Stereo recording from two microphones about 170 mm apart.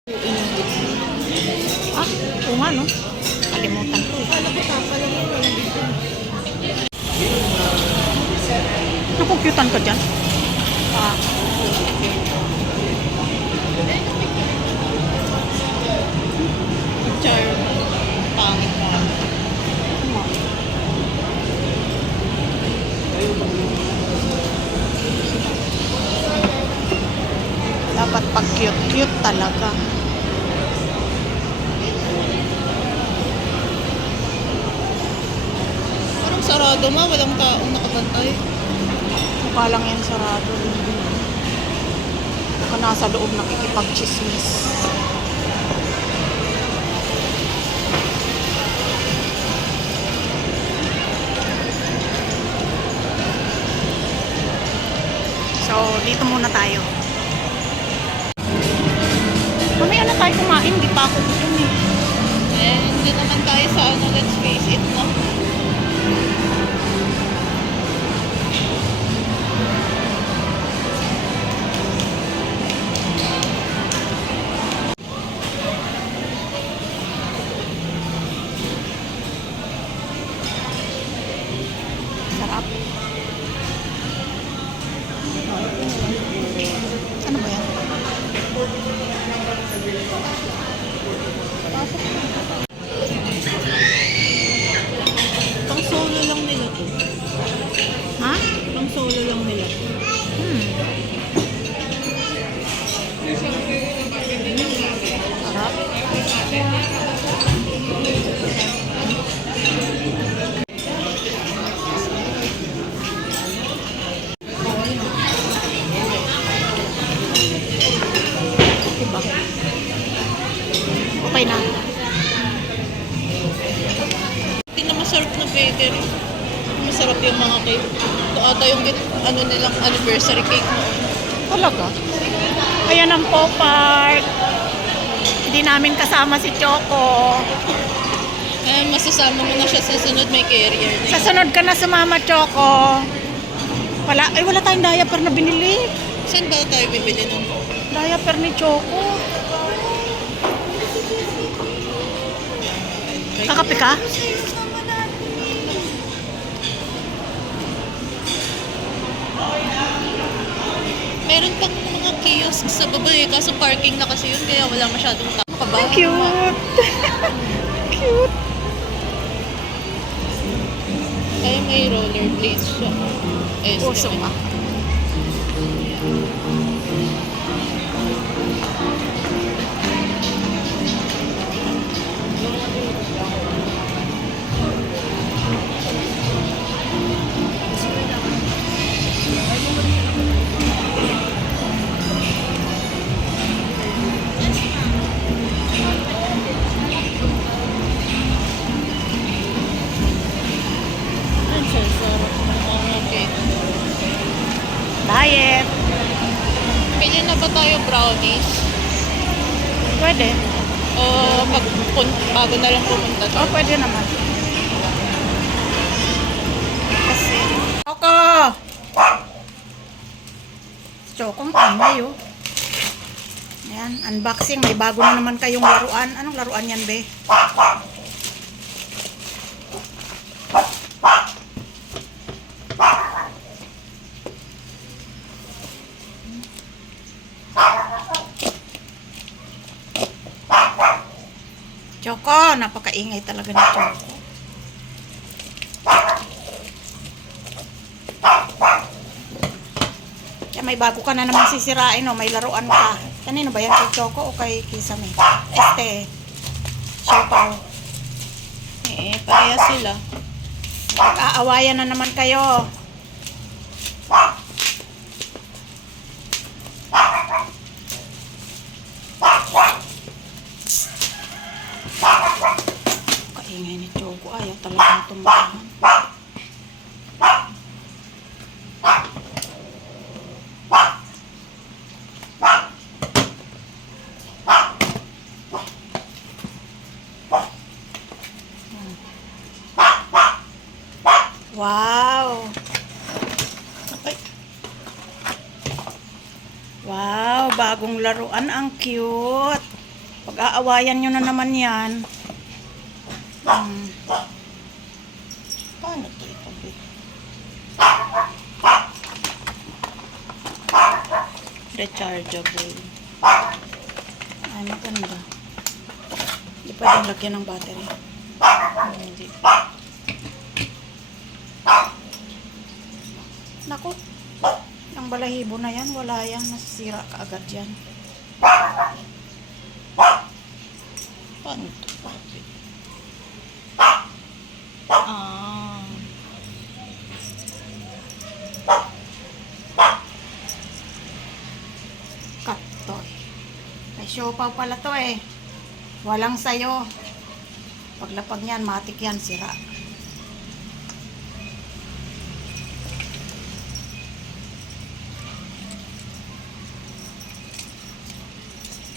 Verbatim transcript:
Ah, kung ano. Kalimutan ko. Nakukyutan ka dyan? Ah. Picture. Pangit mo. Dapat pag cute-cute talaga. Parang sarado ma, walang taong nakabantay. Mukha lang yan sarado. Baka nasa loob nakikipag-chismis. So, dito muna tayo. Mamaya na tayo kumain, di pa ako gutom eh. Eh, hindi naman tayo sa ano, let's face it, no? Sarap. Ano ba yan? Pang solo lang nila to. Ha? Pang solo lang nila to. Hmm. Sarap. Diba? Okay na. Hindi na masarap na burger. Masarap yung mga cake. Ito ata yung ano nilang anniversary cake mo. Talaga? Ayan ang Popark. Hindi namin kasama si Choco. Eh, masasama mo na siya sa sunod, may carrier. Sa sunod ka na sumama, Choco. Wala, ay wala tayong diaper na binili. Saan ba tayo bibili nun? Diaper ni Choco. Kakape ka? Meron pang mga kiosk sa baba eh. Kaso parking na kasi yun, kaya wala masyadong tao pa ba? Cute! Cute! Ay, may rollerblades siya. Eh, puso ka. Diet. Pili na ba tayo brownies? Pwede. O pag, bago na lang pumunta tayo? Oh, pwede naman. Kasi... Choco! Chocong amay, oh. Ayan, unboxing. May bago na naman kayong laruan. Anong laruan yan, be? Choco, napakaingay talaga ni Choco. Kaya may bago ka na naman sisirain, oh. May laruan ka. Kanino ba yan? Kay Choco o kay Kisame? Este, Siopaw. Eh, pareha sila. Mag-aawayan na naman kayo. Kaingay ni Choco. Ayaw talagang tumahan. Wow! Ay. Wow! Bagong laruan. Ang cute! Pag-aawayan nyo na naman yan. Hmm. Paano ito itabi? Rechargeable. Ay, maganda. Hindi pwedeng lagyan ng battery. Hindi. Naku, yung balahibo na yan, wala yan, nasisira ka agad yan. Paano ito? Ah. Cut toy. May siopaw pala to eh. Walang sayo. Paglapag niyan, matik yan, sira.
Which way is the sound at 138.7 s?
55° left (ahead or behind).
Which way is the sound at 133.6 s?
10° right (ahead or behind).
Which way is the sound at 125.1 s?
55° left (ahead or behind).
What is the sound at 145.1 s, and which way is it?
Speech, 15° left (ahead or behind).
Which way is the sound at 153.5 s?
15° left (ahead or behind).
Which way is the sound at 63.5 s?
45° left (ahead or behind).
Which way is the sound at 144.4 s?
25° left (ahead or behind).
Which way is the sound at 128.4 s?
70° left (ahead or behind).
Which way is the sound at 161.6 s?
75° left (ahead or behind).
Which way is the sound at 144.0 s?
10° left (ahead or behind).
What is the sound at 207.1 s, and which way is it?
Vehicle, 50° left (ahead or behind).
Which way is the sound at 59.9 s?
5° left (ahead or behind).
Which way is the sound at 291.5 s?
5° right (ahead or behind).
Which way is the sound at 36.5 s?
60° left (ahead or behind).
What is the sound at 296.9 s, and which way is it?
Speech, centre (ahead or behind).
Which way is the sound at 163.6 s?
40° left (ahead or behind).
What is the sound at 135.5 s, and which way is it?
Speech, centre (ahead or behind).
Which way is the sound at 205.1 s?
Centre (ahead or behind).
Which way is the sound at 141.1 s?
5° left (ahead or behind).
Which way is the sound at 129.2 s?
60° left (ahead or behind).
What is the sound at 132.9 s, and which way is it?
Speech, 5° left (ahead or behind).